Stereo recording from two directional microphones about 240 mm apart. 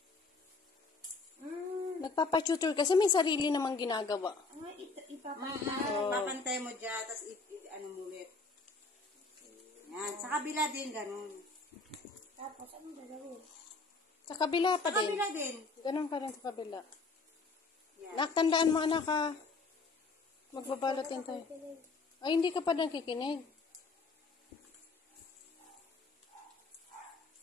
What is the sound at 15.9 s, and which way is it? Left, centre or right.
Speech, centre.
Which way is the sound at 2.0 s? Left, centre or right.
Centre.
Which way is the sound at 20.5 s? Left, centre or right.
Centre.